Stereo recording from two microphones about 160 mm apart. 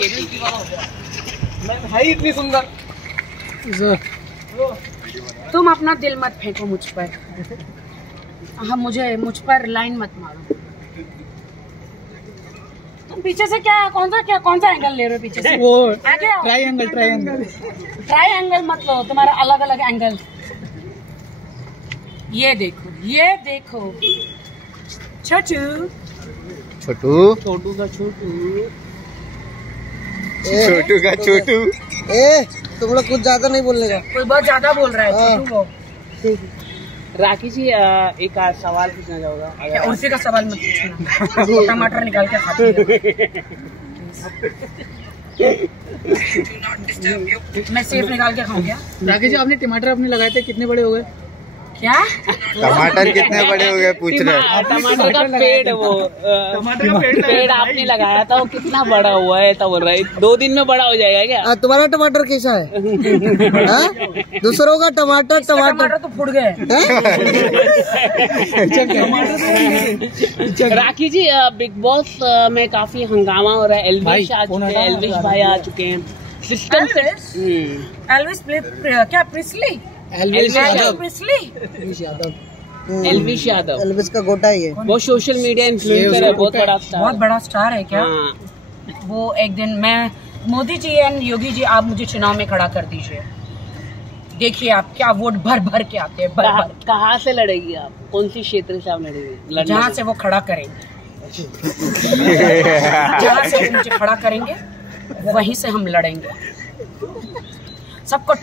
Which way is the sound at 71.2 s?
50° right (ahead or behind).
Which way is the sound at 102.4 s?
5° right (ahead or behind).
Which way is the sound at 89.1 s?
5° right (ahead or behind).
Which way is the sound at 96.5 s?
40° right (ahead or behind).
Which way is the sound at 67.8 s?
30° right (ahead or behind).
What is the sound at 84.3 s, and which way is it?
Speech, 45° left (ahead or behind).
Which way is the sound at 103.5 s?
20° left (ahead or behind).